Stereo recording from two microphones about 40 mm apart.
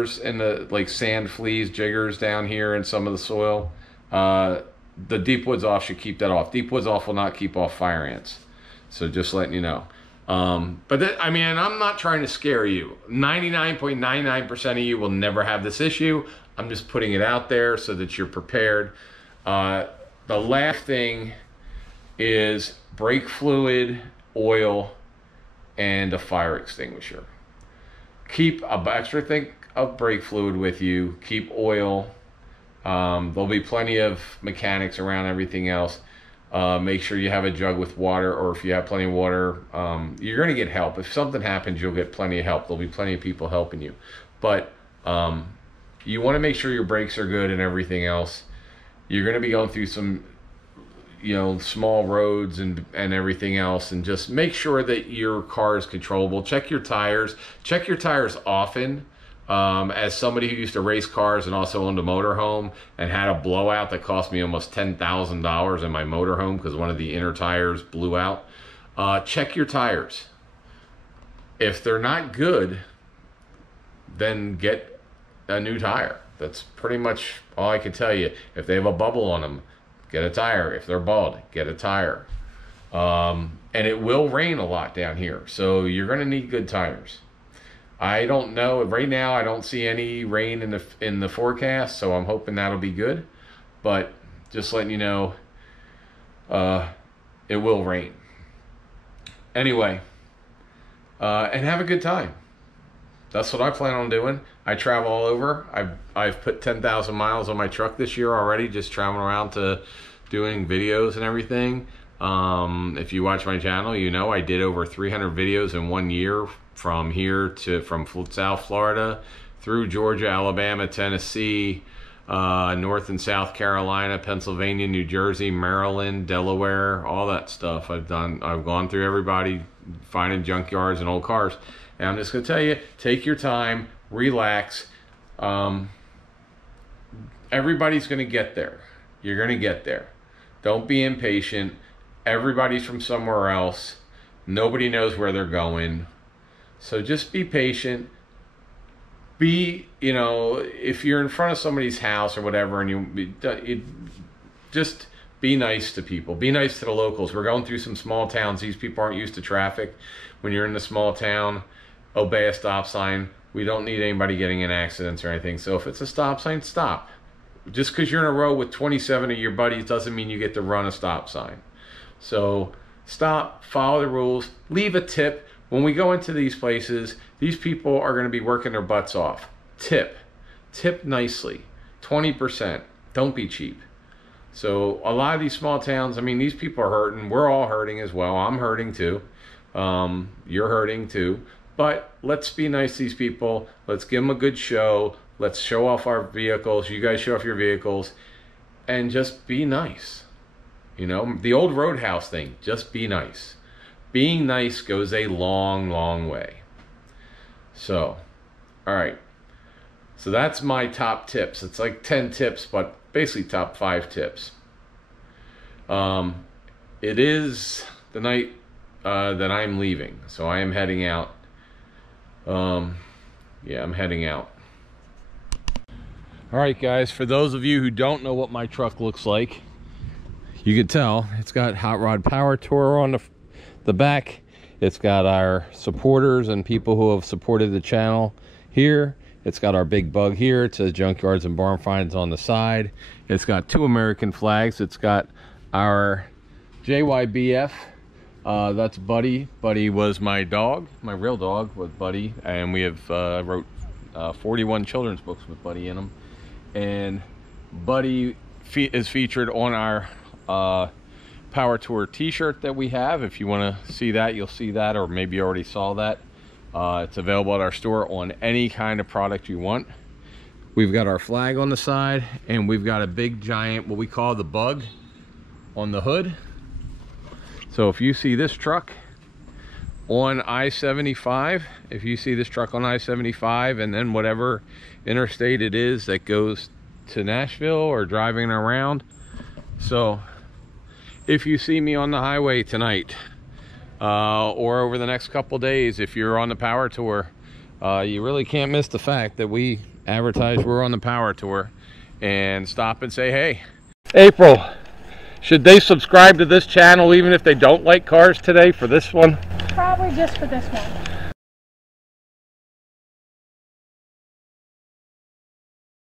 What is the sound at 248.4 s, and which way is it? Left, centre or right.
Speech, centre.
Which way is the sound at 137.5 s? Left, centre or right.
Centre.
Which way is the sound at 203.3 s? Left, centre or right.
Centre.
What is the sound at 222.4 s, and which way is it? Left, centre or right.
Speech, left.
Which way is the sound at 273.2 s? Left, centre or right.
Right.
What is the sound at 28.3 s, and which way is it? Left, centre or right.
Speech, left.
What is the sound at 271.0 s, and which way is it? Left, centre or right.
Speech, left.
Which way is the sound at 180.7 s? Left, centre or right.
Left.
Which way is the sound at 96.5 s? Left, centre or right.
Left.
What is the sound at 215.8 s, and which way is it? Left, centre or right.
Speech, left.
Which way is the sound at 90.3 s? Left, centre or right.
Centre.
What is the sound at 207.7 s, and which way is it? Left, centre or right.
Speech, centre.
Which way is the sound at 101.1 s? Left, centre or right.
Left.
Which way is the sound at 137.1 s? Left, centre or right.
Centre.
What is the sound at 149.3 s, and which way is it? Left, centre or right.
Speech, left.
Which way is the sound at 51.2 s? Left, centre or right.
Left.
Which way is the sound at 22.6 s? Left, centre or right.
Centre.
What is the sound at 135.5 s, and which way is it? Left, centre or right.
Speech, centre.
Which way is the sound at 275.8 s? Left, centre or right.
Right.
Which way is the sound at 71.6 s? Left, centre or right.
Centre.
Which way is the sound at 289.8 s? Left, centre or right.
Left.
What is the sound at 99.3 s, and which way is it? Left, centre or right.
Speech, left.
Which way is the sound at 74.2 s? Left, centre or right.
Centre.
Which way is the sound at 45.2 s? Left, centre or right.
Centre.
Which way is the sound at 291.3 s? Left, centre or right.
Centre.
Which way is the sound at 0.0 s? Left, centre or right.
Left.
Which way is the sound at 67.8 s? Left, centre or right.
Left.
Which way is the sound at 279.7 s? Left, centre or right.
Left.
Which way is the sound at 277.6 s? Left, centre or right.
Left.